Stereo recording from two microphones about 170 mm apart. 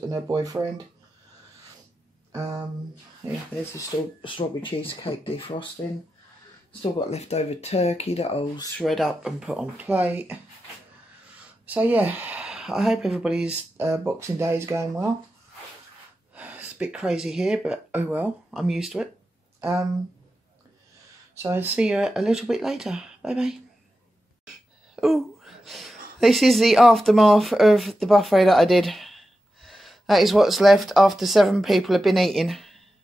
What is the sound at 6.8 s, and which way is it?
Speech, 40° left (ahead or behind).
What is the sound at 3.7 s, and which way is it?
Speech, 30° left (ahead or behind).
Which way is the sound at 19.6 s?
15° right (ahead or behind).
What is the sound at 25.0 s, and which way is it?
Speech, centre (ahead or behind).